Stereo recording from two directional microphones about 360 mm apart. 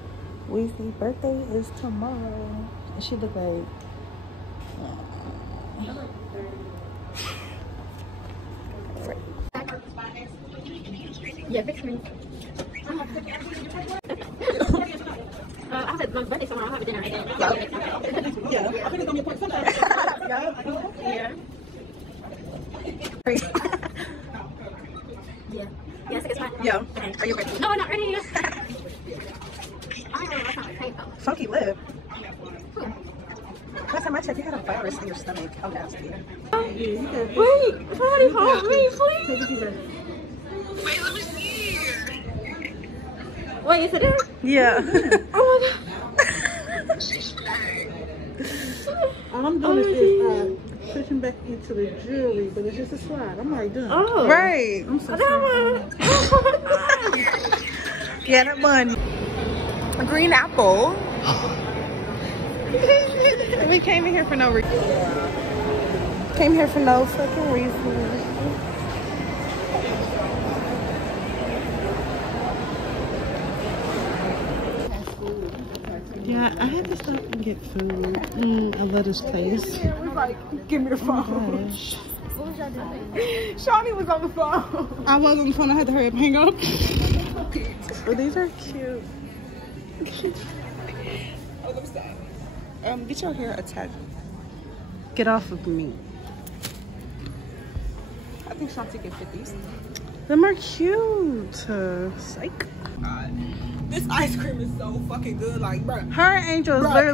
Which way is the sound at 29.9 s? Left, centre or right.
Centre.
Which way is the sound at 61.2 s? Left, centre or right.
Centre.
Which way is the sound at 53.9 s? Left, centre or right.
Centre.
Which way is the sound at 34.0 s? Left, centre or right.
Centre.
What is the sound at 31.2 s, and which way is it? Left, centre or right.
Chatter, centre.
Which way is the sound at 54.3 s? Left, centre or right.
Centre.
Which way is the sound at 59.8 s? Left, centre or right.
Centre.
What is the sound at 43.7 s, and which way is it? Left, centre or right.
Chuckle, centre.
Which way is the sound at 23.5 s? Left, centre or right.
Centre.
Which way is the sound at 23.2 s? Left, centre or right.
Centre.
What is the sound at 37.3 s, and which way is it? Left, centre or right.
Speech, centre.